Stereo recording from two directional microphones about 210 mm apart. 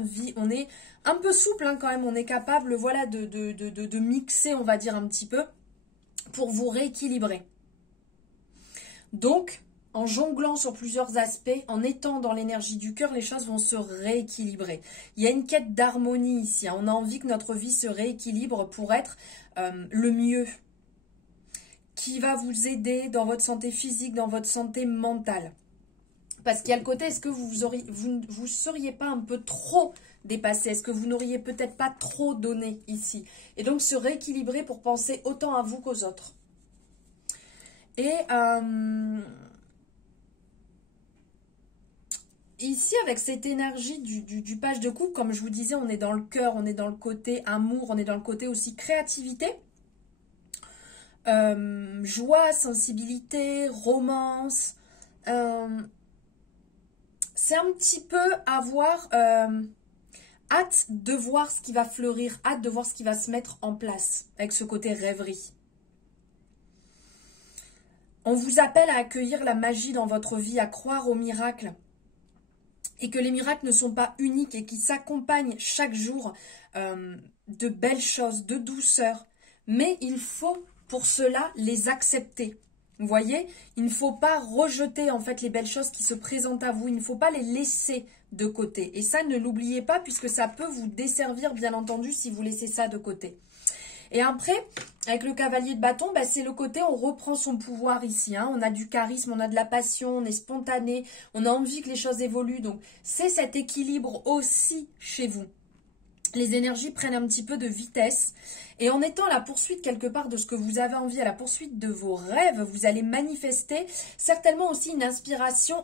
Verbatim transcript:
vie. On est un peu souple hein, quand même, on est capable voilà, de, de, de, de, de mixer, on va dire un petit peu, pour vous rééquilibrer. Donc, en jonglant sur plusieurs aspects, en étant dans l'énergie du cœur, les choses vont se rééquilibrer. Il y a une quête d'harmonie ici. Hein. On a envie que notre vie se rééquilibre pour être euh, le mieux, qui va vous aider dans votre santé physique, dans votre santé mentale. Parce qu'il y a le côté, est-ce que vous auriez, vous, vous seriez pas un peu trop dépassé? Est-ce que vous n'auriez peut-être pas trop donné ici? Et donc se rééquilibrer pour penser autant à vous qu'aux autres. Et... Euh, ici, avec cette énergie du, du, du page de coupe, comme je vous disais, on est dans le cœur, on est dans le côté amour, on est dans le côté aussi créativité, euh, joie, sensibilité, romance. Euh, c'est un petit peu avoir euh, hâte de voir ce qui va fleurir, hâte de voir ce qui va se mettre en place avec ce côté rêverie. On vous appelle à accueillir la magie dans votre vie, à croire aux miracles. Et que les miracles ne sont pas uniques et qui s'accompagnent chaque jour euh, de belles choses, de douceur. Mais il faut pour cela les accepter. Vous voyez, il ne faut pas rejeter en fait les belles choses qui se présentent à vous. Il ne faut pas les laisser de côté. Et ça, ne l'oubliez pas puisque ça peut vous desservir bien entendu si vous laissez ça de côté. Et après, avec le cavalier de bâton, bah, c'est le côté, on reprend son pouvoir ici. Hein. On a du charisme, on a de la passion, on est spontané, on a envie que les choses évoluent. Donc, c'est cet équilibre aussi chez vous. Les énergies prennent un petit peu de vitesse. Et en étant à la poursuite quelque part de ce que vous avez envie, à la poursuite de vos rêves, vous allez manifester certainement aussi une inspiration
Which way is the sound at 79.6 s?
40° left (ahead or behind).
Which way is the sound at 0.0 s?
50° left (ahead or behind).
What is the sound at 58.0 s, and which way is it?
Speech, 50° left (ahead or behind).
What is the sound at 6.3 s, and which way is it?
A woman's voice, 40° left (ahead or behind).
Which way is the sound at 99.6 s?
40° left (ahead or behind).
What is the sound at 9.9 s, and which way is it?
A woman's voice, 40° left (ahead or behind).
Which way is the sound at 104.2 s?
50° left (ahead or behind).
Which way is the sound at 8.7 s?
45° left (ahead or behind).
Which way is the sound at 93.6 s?
50° left (ahead or behind).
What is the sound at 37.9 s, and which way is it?
Speech, 50° left (ahead or behind).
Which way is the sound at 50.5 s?
50° left (ahead or behind).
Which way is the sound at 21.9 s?
45° left (ahead or behind).